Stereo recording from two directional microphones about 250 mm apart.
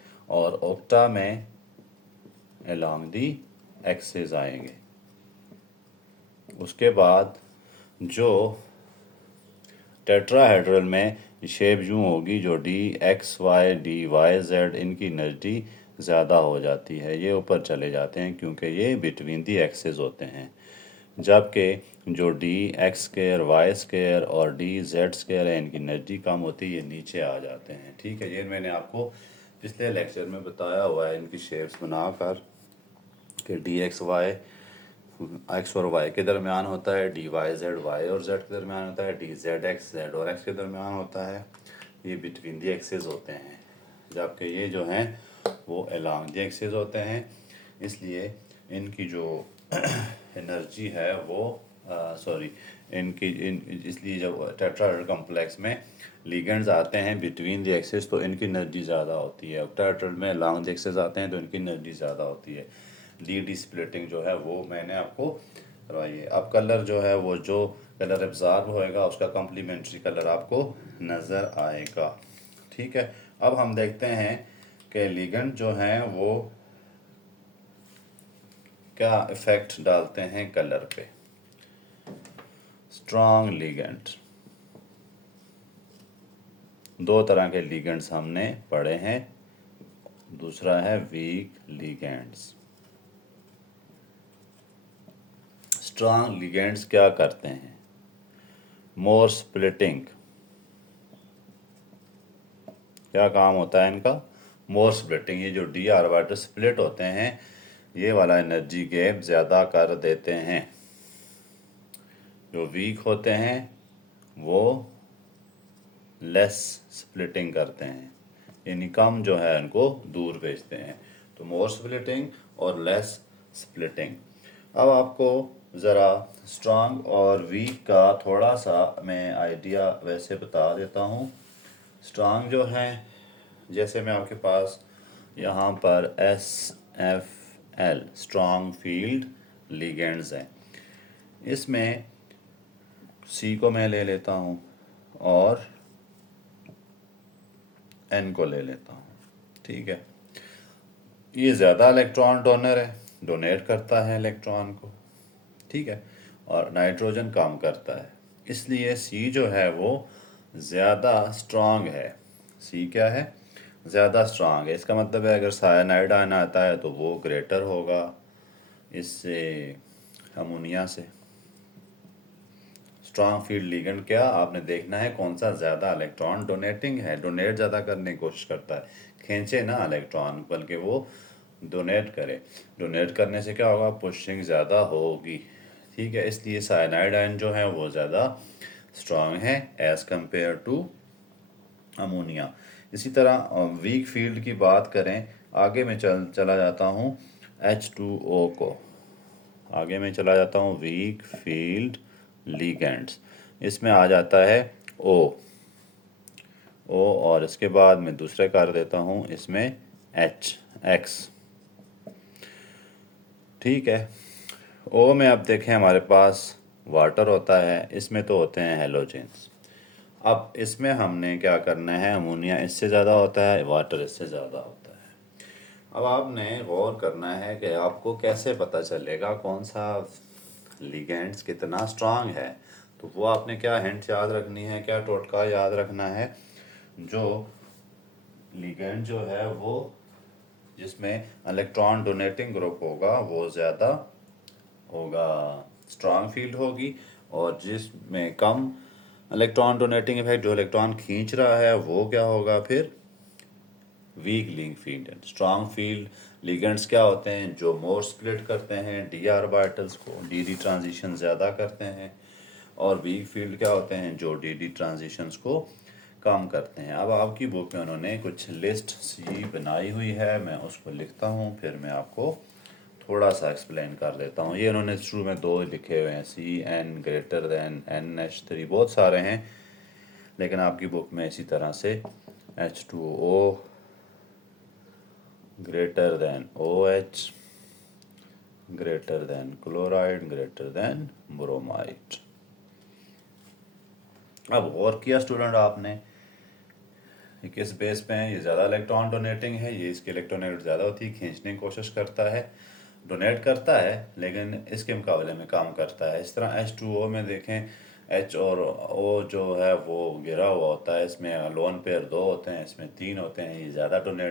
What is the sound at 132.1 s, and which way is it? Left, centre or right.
Speech, left.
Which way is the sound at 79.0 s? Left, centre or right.
Left.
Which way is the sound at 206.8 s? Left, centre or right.
Left.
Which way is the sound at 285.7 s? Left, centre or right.
Left.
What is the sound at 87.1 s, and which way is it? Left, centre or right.
Speech, left.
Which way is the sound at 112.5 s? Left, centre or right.
Left.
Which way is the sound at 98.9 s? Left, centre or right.
Left.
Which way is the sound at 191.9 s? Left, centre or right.
Left.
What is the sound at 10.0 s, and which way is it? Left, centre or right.
Speech, left.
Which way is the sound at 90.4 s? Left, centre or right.
Left.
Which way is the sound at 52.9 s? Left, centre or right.
Left.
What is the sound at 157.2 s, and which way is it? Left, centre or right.
Speech, left.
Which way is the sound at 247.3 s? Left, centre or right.
Centre.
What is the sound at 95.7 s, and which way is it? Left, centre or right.
Speech, left.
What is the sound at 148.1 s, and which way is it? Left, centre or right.
Speech, left.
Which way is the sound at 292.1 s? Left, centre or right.
Left.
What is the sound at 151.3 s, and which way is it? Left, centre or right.
Speech, left.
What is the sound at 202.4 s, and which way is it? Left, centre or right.
Speech, left.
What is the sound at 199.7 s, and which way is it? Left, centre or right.
Speech, left.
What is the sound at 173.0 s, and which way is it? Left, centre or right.
Speech, left.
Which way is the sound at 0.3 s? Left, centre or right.
Left.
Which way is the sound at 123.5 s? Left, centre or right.
Left.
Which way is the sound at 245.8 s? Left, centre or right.
Left.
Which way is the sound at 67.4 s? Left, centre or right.
Left.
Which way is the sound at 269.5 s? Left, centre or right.
Left.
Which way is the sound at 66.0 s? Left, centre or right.
Left.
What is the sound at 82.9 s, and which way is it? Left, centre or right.
Speech, left.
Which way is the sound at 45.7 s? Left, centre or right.
Left.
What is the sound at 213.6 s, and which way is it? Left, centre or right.
Speech, left.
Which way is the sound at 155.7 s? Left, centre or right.
Left.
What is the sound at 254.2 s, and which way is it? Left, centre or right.
Speech, left.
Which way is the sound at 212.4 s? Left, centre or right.
Left.